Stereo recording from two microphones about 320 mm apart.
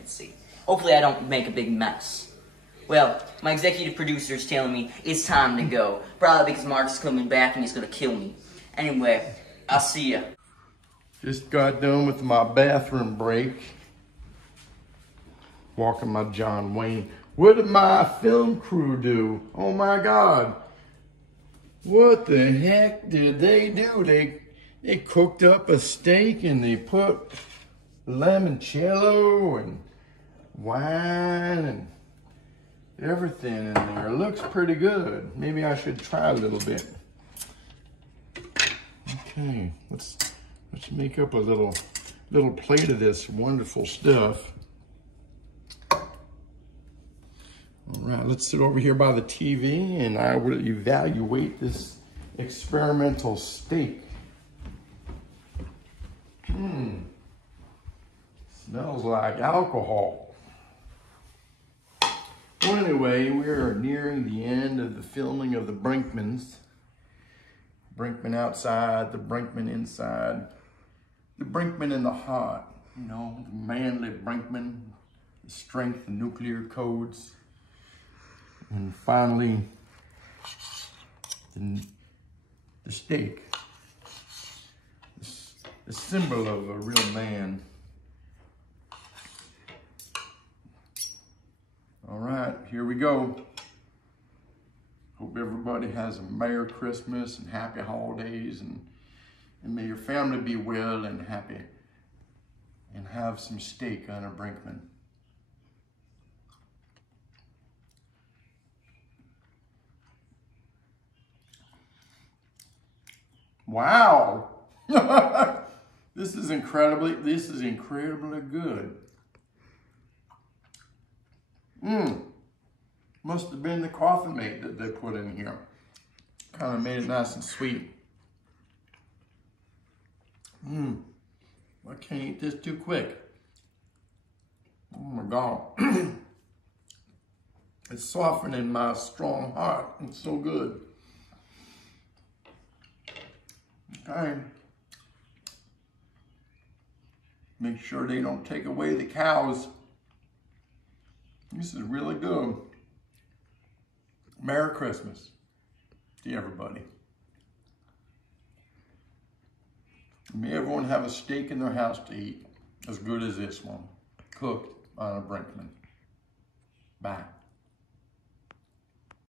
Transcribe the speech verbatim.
Let's see. Hopefully I don't make a big mess. Well, my executive producer is telling me it's time to go. Probably because Mark's coming back and he's gonna kill me. Anyway, I'll see ya. Just got done with my bathroom break. Walking my John Wayne. What did my film crew do? Oh my God. What the heck did they do? They, they cooked up a steak and they put limoncello and wine and everything in there. It looks pretty good. Maybe I should try a little bit. Okay, let's let's make up a little little plate of this wonderful stuff. All right, let's sit over here by the T V and I will evaluate this experimental steak. Hmm, smells like alcohol. Well, anyway, we are nearing the end of the filming of the Brinkmans. Brinkman outside, the Brinkman inside, the Brinkman in the heart, you know, the manly Brinkman, the strength, the nuclear codes. And finally, the, the steak, the, the symbol of a real man. All right, here we go. Hope everybody has a Merry Christmas and Happy Holidays, and, and may your family be well and happy, and have some steak on a Brinkman. Wow, this is incredibly, this is incredibly good. Mmm, must have been the coffee mate that they put in here. Kind of made it nice and sweet. Mmm, I can't eat this too quick. Oh my God. It's softening my strong heart. It's so good. Okay. Make sure they don't take away the cows. This is really good. Merry Christmas to everybody. May everyone have a steak in their house to eat as good as this one, cooked on a Brinkman. Bye.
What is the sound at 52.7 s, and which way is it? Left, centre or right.
Speech, centre.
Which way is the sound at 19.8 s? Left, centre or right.
Centre.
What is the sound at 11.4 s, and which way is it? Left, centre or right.
Speech, centre.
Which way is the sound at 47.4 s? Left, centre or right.
Centre.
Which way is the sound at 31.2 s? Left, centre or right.
Centre.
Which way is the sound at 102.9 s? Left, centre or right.
Centre.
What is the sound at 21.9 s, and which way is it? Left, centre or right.
A man's voice, right.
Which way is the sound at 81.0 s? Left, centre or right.
Centre.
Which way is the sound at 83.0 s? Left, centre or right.
Centre.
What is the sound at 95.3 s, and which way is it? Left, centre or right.
Speech, centre.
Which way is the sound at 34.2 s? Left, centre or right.
Centre.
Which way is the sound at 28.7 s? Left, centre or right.
Centre.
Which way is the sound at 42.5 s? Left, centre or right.
Right.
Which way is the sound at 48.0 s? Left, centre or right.
Centre.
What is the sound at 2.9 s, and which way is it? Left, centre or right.
Speech, centre.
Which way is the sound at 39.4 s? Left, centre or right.
Right.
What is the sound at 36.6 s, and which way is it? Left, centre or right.
A man's voice, right.